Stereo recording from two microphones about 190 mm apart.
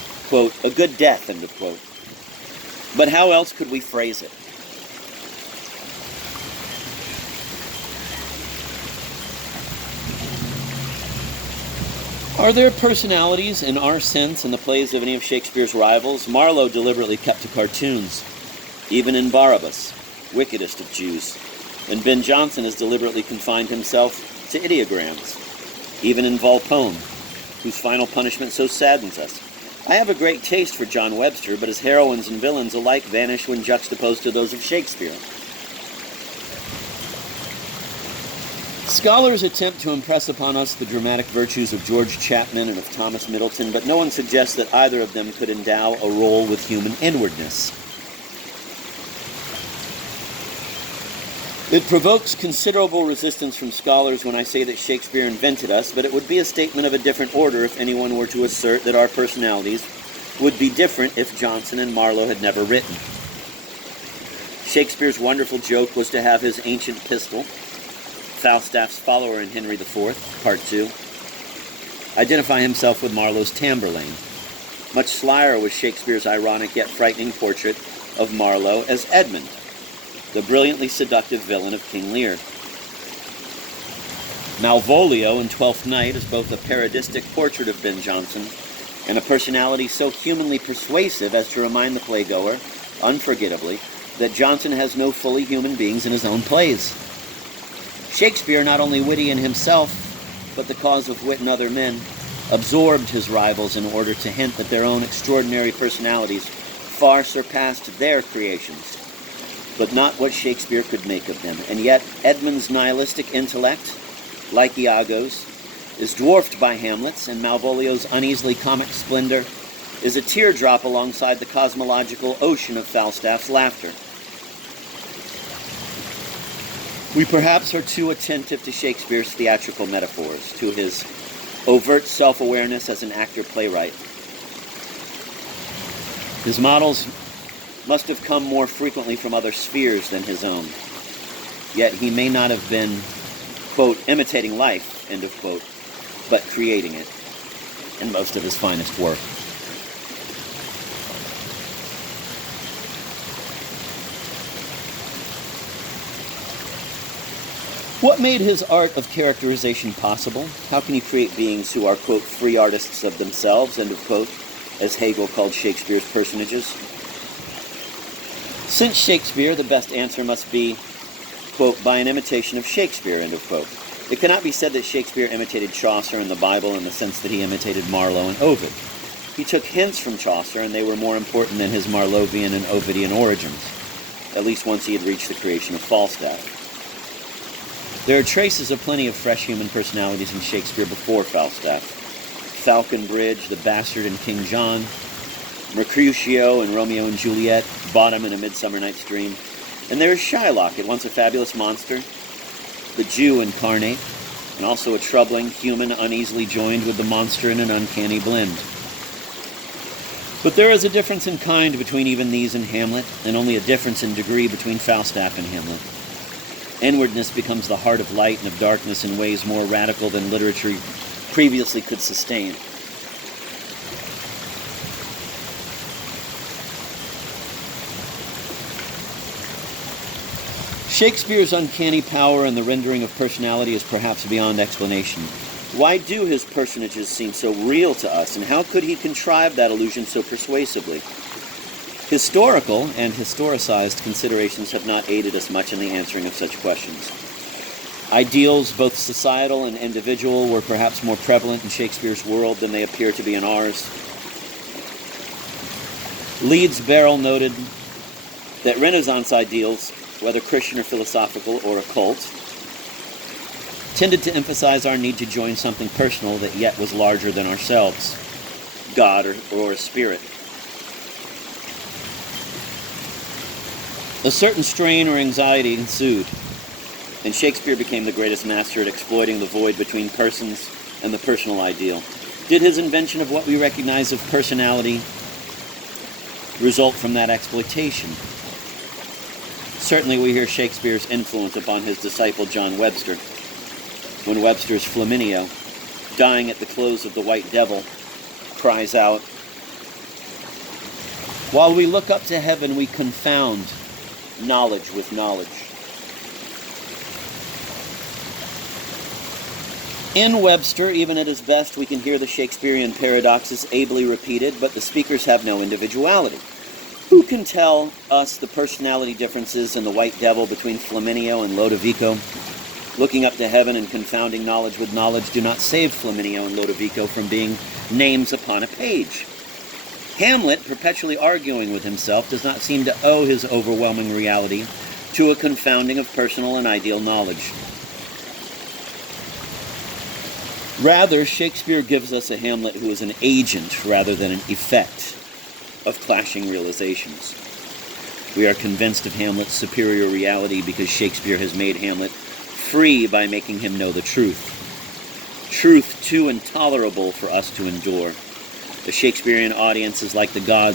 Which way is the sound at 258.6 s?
45° right (ahead or behind).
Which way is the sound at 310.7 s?
40° right (ahead or behind).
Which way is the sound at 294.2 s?
45° right (ahead or behind).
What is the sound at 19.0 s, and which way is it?
Speech, 50° right (ahead or behind).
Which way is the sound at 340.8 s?
50° right (ahead or behind).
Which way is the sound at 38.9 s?
50° right (ahead or behind).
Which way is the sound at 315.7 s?
45° right (ahead or behind).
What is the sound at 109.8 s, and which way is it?
Speech, 50° right (ahead or behind).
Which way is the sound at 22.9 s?
50° right (ahead or behind).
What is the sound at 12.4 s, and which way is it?
Speech, 50° right (ahead or behind).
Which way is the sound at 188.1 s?
45° right (ahead or behind).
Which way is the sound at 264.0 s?
40° right (ahead or behind).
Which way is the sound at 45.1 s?
55° right (ahead or behind).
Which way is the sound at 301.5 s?
45° right (ahead or behind).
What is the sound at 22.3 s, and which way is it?
Speech, 45° right (ahead or behind).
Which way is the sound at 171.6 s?
50° right (ahead or behind).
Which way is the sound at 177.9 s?
45° right (ahead or behind).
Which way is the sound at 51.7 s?
55° right (ahead or behind).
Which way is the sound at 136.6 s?
45° right (ahead or behind).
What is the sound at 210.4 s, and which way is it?
Speech, 50° right (ahead or behind).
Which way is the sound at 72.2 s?
50° right (ahead or behind).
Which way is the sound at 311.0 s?
55° right (ahead or behind).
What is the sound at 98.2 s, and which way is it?
Speech, 45° right (ahead or behind).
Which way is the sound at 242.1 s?
40° right (ahead or behind).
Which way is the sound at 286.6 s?
45° right (ahead or behind).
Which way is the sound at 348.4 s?
45° right (ahead or behind).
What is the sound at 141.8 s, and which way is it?
Speech, 45° right (ahead or behind).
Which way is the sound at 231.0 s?
50° right (ahead or behind).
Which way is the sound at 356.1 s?
50° right (ahead or behind).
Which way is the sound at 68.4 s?
50° right (ahead or behind).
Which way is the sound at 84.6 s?
50° right (ahead or behind).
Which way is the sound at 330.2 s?
45° right (ahead or behind).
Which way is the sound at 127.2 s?
40° right (ahead or behind).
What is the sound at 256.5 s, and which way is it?
Speech, 45° right (ahead or behind).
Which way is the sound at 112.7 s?
45° right (ahead or behind).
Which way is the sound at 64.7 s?
50° right (ahead or behind).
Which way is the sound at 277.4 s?
50° right (ahead or behind).